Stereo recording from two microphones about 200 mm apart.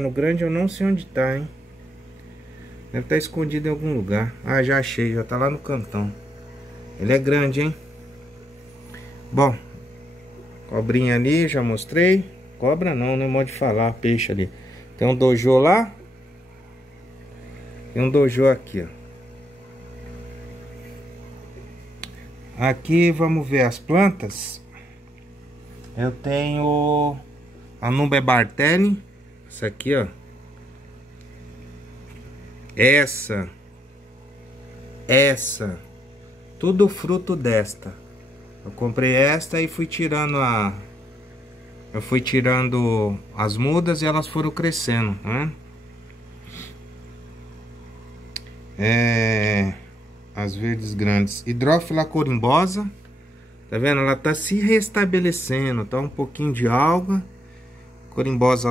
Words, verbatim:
No grande eu não sei onde tá, hein? Deve estar escondido em algum lugar. Ah, já achei, já tá lá no cantão. Ele é grande, hein? Bom, cobrinha ali, já mostrei. Cobra não, né? Modo de falar, peixe ali. Tem um dojo lá. E um dojo aqui, ó. Aqui vamos ver as plantas. Eu tenho a Nubia Bartelli. Essa aqui, ó. Essa. Essa. Tudo fruto desta. Eu comprei esta e fui tirando a... Eu fui tirando as mudas e elas foram crescendo, né? É... As verdes grandes. Hidrófila corimbosa. Tá vendo? Ela tá se restabelecendo. Tá um pouquinho de alga. Corimbosa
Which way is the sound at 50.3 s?
10° left (ahead or behind).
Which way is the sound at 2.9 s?
10° right (ahead or behind).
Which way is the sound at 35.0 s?
10° left (ahead or behind).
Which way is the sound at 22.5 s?
5° right (ahead or behind).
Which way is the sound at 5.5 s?
30° right (ahead or behind).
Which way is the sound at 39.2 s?
15° left (ahead or behind).